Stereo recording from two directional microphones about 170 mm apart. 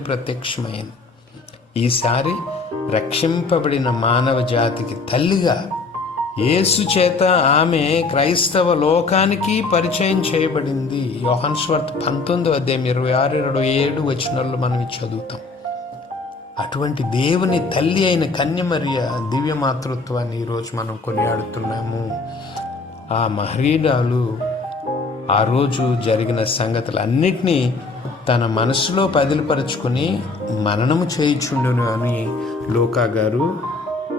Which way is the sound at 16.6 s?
25° left (ahead or behind).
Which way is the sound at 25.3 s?
35° left (ahead or behind).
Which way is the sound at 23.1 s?
35° left (ahead or behind).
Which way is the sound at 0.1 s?
30° left (ahead or behind).